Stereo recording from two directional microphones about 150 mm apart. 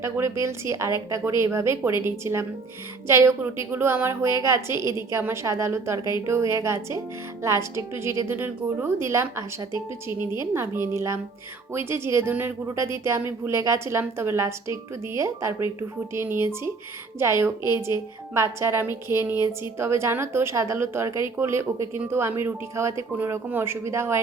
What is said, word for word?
একটা করে বেলছি আর একটা করে এভাবেই করে নিয়েছিলাম। যাই হোক, রুটিগুলো আমার হয়ে গেছে, এদিকে আমার সাদা আলুর তরকারিটাও হয়ে গেছে। লাস্টে একটু জিরে ধনের গুঁড়ো দিলাম আর সাথে একটু চিনি দিয়ে নামিয়ে নিলাম। ওই যে জিরে ধনের গুঁড়োটা দিতে আমি ভুলে গেছিলাম, তবে লাস্টে একটু দিয়ে তারপর একটু ফুটিয়ে নিয়েছি। যাই হোক, এই যে বাচ্চার আমি খেয়ে নিয়েছি। তবে জানো তো, সাদা আলুর তরকারি করলে ওকে কিন্তু আমি রুটি খাওয়াতে কোনো রকম অসুবিধা হয়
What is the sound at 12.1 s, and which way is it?
A woman's voice, 15° right (ahead or behind).